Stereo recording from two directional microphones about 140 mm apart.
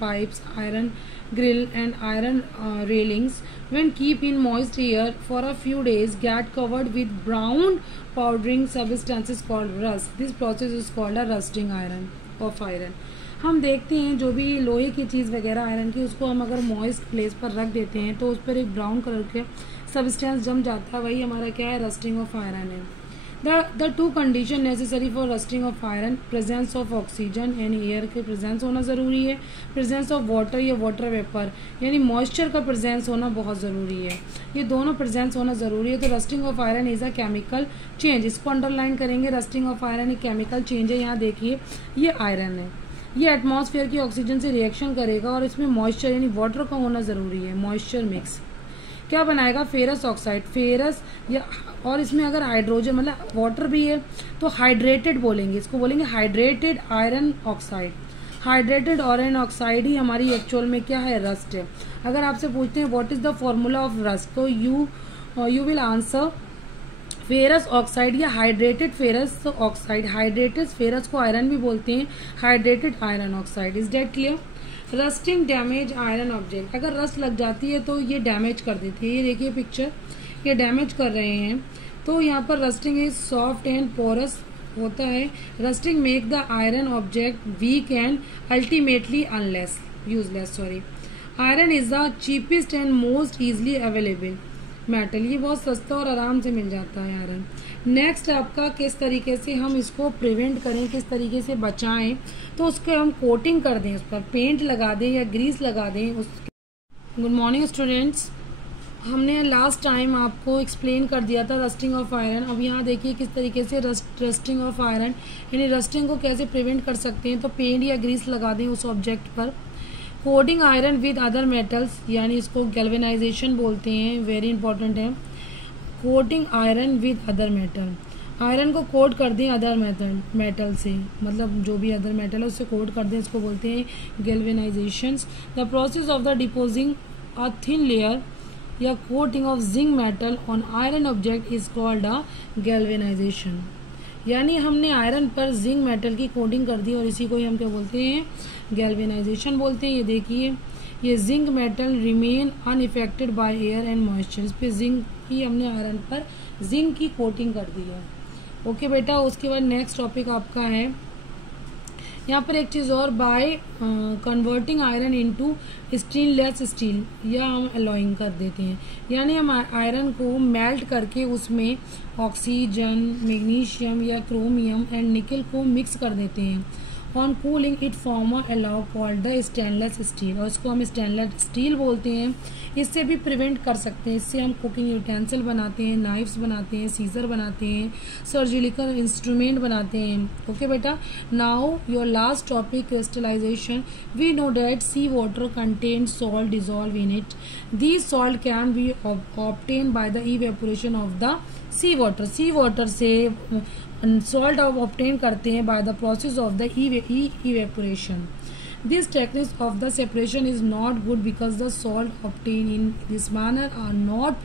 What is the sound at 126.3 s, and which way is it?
A woman's voice, 55° left (ahead or behind).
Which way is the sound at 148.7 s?
50° left (ahead or behind).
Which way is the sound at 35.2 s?
30° left (ahead or behind).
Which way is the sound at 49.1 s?
35° left (ahead or behind).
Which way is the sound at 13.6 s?
40° left (ahead or behind).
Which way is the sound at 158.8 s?
50° left (ahead or behind).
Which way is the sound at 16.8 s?
25° left (ahead or behind).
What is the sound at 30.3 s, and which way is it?
A woman's voice, 35° left (ahead or behind).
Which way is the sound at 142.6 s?
65° left (ahead or behind).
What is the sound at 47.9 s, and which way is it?
Speech, 25° left (ahead or behind).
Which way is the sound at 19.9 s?
40° left (ahead or behind).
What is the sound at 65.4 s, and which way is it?
A woman's voice, 35° left (ahead or behind).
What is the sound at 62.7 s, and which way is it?
Speech, 25° left (ahead or behind).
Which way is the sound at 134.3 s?
35° left (ahead or behind).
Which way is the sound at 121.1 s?
45° left (ahead or behind).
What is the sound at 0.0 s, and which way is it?
A woman's voice, 40° left (ahead or behind).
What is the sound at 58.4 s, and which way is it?
A woman's voice, 30° left (ahead or behind).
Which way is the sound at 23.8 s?
45° left (ahead or behind).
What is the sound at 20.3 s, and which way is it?
A woman's voice, 55° left (ahead or behind).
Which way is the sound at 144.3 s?
65° left (ahead or behind).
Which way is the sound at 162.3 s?
50° left (ahead or behind).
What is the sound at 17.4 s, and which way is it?
A woman's voice, 45° left (ahead or behind).